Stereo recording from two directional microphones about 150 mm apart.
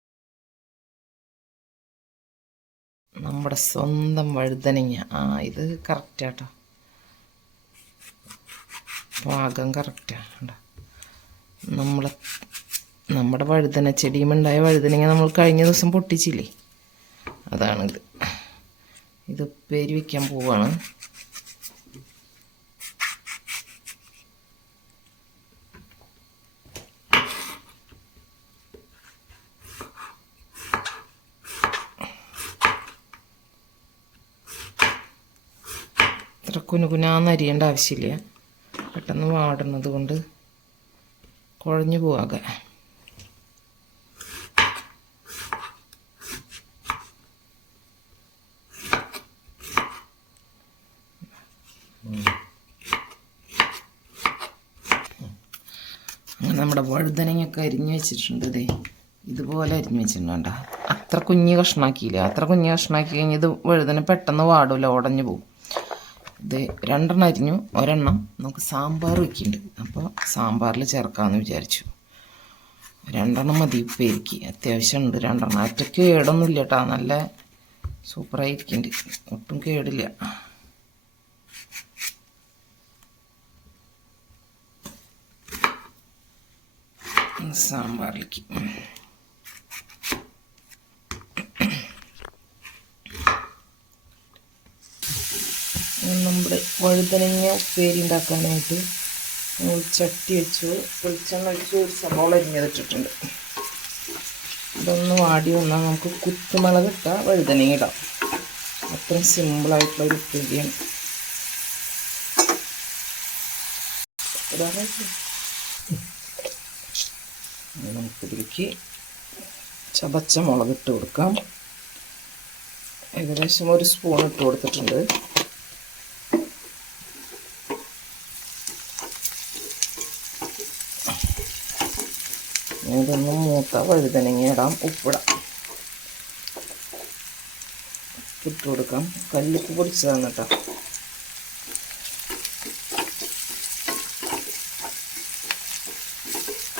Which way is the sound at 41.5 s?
65° right (ahead or behind).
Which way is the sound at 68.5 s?
25° right (ahead or behind).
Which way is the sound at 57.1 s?
50° right (ahead or behind).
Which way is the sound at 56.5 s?
90° right.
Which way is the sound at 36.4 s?
45° right (ahead or behind).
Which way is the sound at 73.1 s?
45° right (ahead or behind).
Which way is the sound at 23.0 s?
Centre (ahead or behind).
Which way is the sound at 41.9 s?
70° right (ahead or behind).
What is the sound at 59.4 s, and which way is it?
Speech, 25° right (ahead or behind).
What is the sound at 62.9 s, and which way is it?
Speech, 25° right (ahead or behind).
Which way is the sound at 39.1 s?
75° right (ahead or behind).